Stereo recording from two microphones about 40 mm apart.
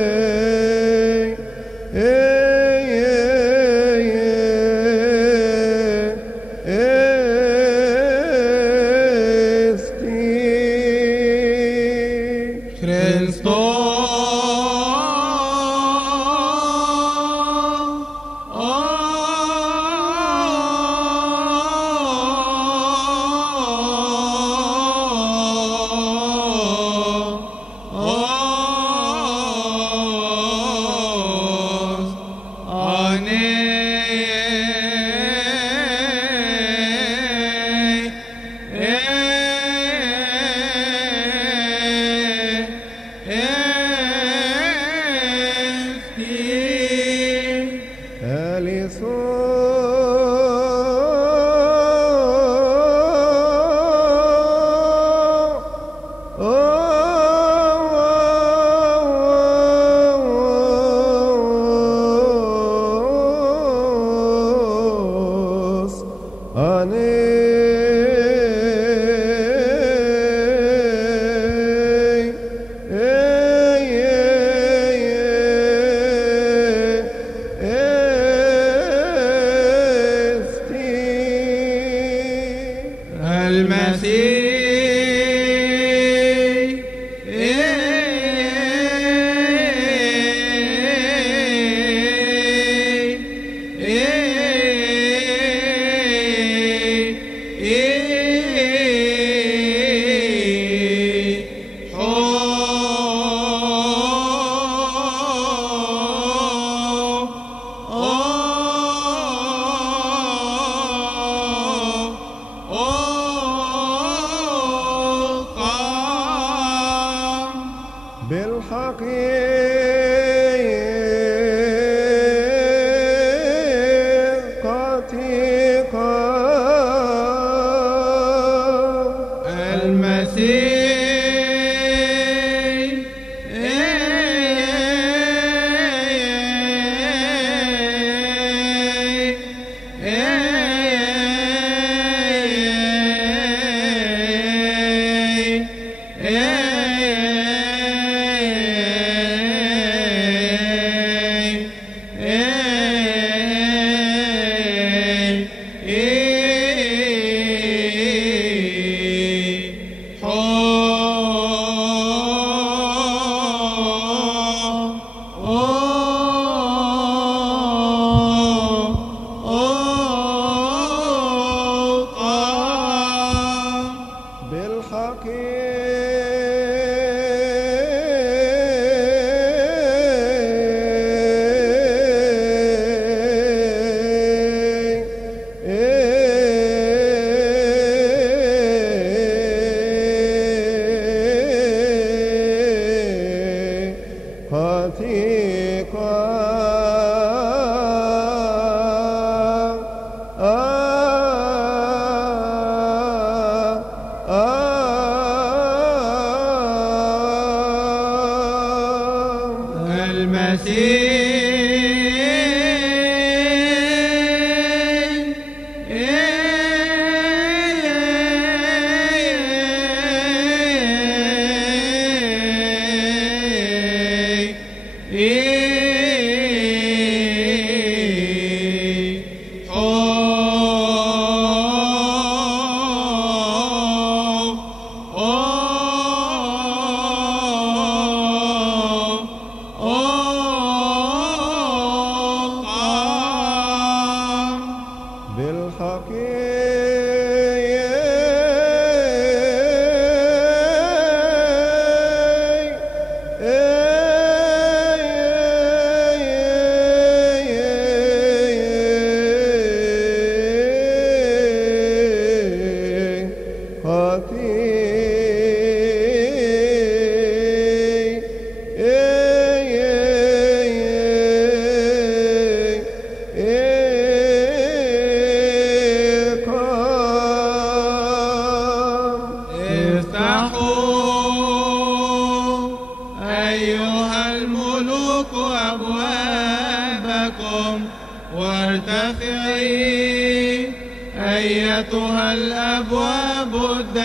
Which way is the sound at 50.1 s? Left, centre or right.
Right.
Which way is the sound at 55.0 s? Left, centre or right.
Right.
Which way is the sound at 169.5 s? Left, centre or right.
Centre.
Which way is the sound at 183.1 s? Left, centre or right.
Right.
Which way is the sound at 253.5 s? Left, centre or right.
Centre.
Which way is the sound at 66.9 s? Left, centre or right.
Centre.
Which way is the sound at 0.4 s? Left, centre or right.
Centre.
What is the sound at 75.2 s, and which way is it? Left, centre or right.
Music, right.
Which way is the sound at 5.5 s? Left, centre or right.
Centre.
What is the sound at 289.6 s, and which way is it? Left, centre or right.
Music, right.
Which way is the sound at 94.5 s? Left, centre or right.
Right.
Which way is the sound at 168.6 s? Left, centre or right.
Right.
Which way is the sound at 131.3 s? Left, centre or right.
Right.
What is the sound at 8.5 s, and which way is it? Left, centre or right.
Carnatic music, right.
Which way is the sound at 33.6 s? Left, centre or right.
Right.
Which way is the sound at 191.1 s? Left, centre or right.
Right.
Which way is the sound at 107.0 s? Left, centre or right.
Right.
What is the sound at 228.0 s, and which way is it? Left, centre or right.
Mantra, centre.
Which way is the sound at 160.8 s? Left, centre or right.
Right.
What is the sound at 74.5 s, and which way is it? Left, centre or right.
Music, centre.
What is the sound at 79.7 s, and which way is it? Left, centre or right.
Music, centre.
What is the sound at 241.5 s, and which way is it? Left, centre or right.
Music, right.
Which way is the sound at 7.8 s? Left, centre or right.
Centre.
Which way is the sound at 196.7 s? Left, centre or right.
Centre.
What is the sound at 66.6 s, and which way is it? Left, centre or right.
Mantra, right.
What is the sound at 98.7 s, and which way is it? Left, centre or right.
Music, centre.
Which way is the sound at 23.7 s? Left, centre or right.
Right.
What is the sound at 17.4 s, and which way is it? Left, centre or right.
Mantra, right.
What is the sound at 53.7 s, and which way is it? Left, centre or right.
Music, right.